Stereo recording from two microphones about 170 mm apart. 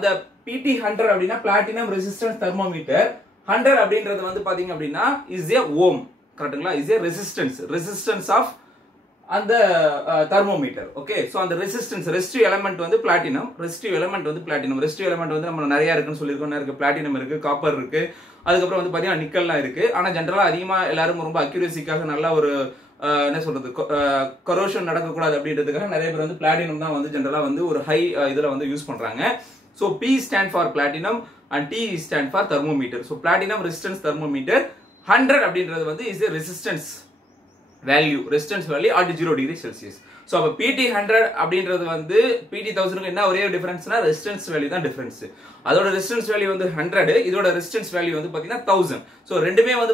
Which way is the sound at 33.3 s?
Centre (ahead or behind).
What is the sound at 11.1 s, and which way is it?
Speech, 15° right (ahead or behind).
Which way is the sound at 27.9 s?
Centre (ahead or behind).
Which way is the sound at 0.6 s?
10° right (ahead or behind).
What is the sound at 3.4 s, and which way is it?
Speech, 15° right (ahead or behind).